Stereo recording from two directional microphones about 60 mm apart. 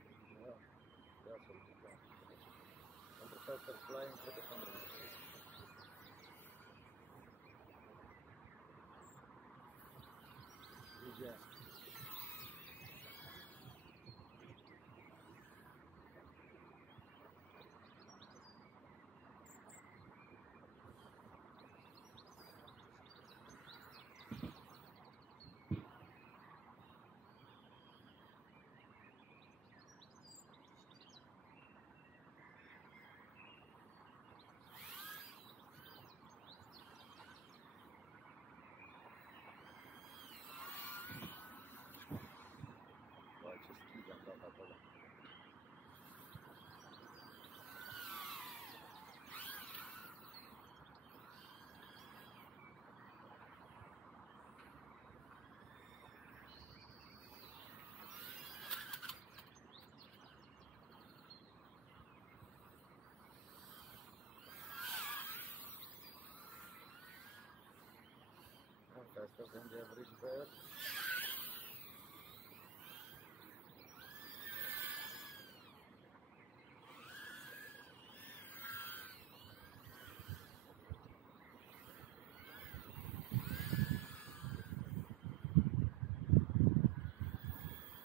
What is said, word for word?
Ya solicitar. Under faster flying for the hundred. Yeah. Faster than the average bird.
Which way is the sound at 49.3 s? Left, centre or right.
Left.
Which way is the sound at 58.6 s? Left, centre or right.
Centre.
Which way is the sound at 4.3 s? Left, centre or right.
Left.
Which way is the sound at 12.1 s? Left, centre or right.
Left.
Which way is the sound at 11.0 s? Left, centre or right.
Centre.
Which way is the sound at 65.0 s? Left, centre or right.
Left.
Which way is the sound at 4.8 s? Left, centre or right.
Left.